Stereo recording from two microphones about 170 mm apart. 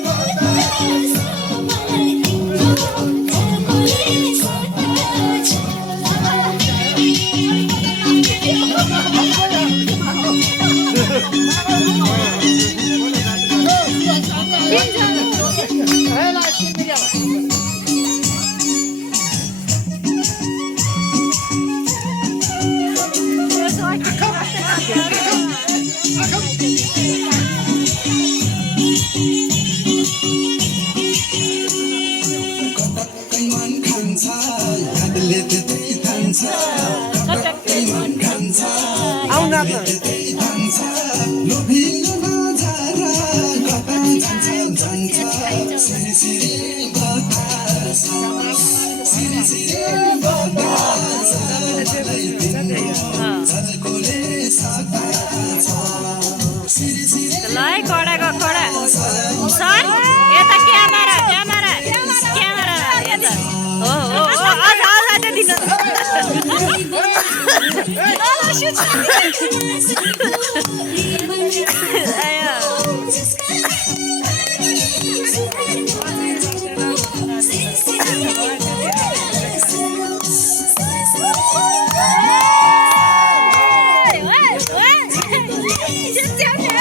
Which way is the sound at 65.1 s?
15° right (ahead or behind).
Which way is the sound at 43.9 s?
60° right (ahead or behind).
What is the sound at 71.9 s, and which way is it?
Speech, 10° right (ahead or behind).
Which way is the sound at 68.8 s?
5° right (ahead or behind).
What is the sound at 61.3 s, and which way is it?
Music, 5° right (ahead or behind).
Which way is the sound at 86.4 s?
60° right (ahead or behind).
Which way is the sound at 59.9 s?
45° right (ahead or behind).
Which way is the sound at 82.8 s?
50° right (ahead or behind).